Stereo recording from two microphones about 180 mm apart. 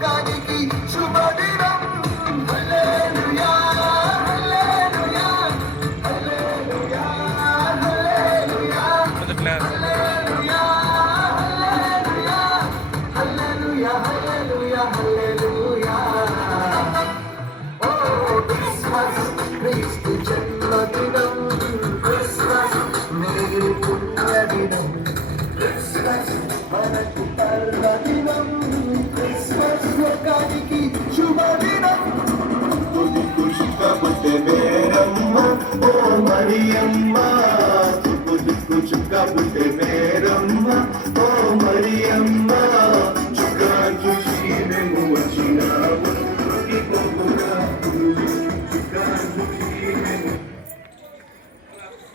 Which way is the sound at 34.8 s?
40° right (ahead or behind).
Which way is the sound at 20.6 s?
30° right (ahead or behind).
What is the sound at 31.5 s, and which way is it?
Music, 45° right (ahead or behind).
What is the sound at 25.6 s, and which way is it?
Music, 65° right (ahead or behind).